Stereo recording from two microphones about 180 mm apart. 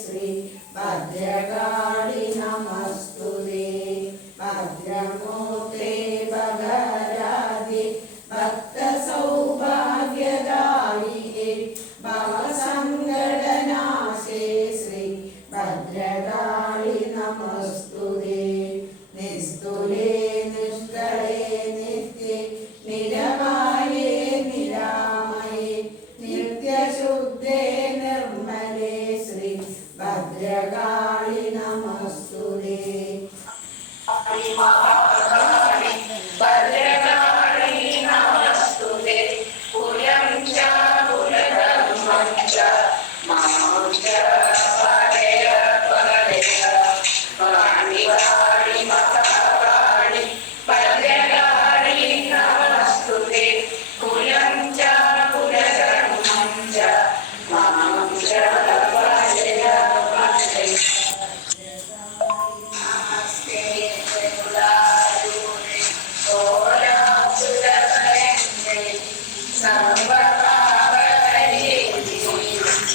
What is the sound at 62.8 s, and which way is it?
Music, 40° left (ahead or behind).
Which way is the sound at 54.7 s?
40° left (ahead or behind).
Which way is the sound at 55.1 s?
50° left (ahead or behind).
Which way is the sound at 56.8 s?
50° left (ahead or behind).